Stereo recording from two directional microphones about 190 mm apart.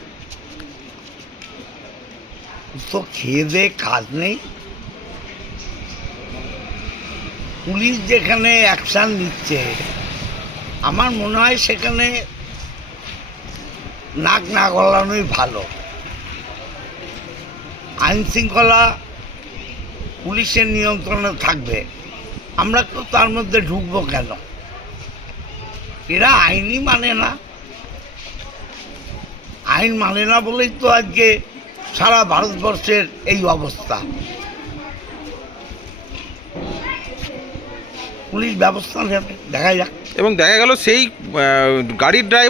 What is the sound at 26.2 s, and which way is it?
A man's voice, 20° right (ahead or behind).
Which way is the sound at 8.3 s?
20° right (ahead or behind).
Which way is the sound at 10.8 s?
15° right (ahead or behind).